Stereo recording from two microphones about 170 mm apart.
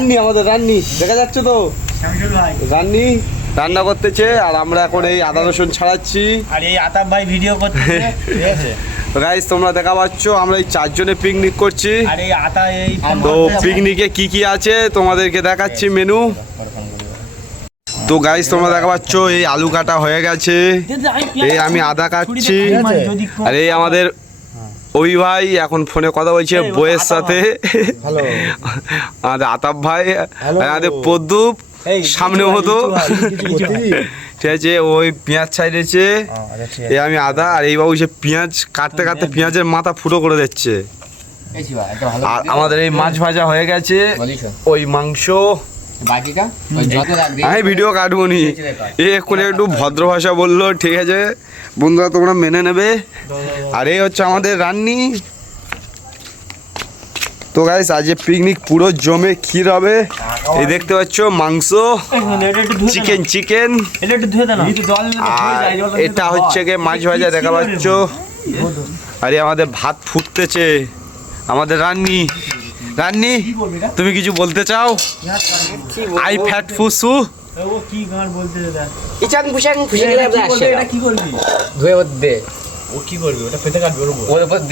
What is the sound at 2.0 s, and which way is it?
Speech, 75° left (ahead or behind).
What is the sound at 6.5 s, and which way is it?
Speech, 60° right (ahead or behind).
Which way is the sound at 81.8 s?
20° right (ahead or behind).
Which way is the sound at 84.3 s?
85° right.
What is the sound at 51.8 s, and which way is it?
Speech, 10° right (ahead or behind).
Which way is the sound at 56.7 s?
Centre (ahead or behind).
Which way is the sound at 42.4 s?
Centre (ahead or behind).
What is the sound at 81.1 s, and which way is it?
Speech, 50° right (ahead or behind).